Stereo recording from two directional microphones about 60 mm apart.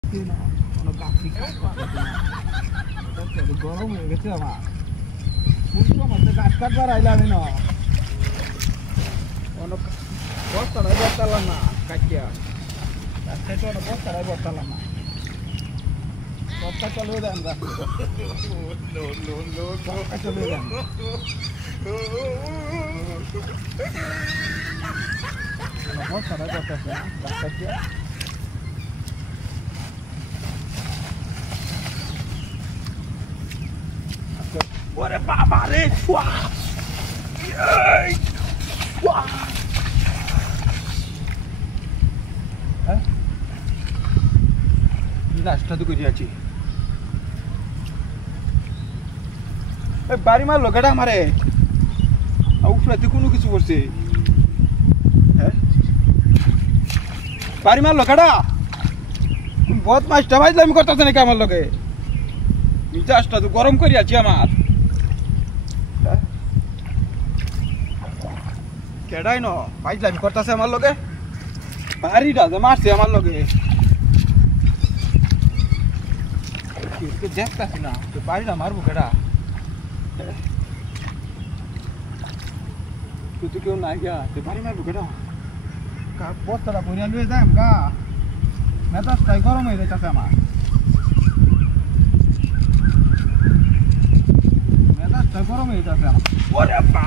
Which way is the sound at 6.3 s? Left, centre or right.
Centre.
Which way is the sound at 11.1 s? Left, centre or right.
Right.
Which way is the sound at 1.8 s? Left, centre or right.
Centre.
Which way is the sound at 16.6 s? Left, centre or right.
Centre.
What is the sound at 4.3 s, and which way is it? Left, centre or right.
Speech, centre.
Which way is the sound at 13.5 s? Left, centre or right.
Centre.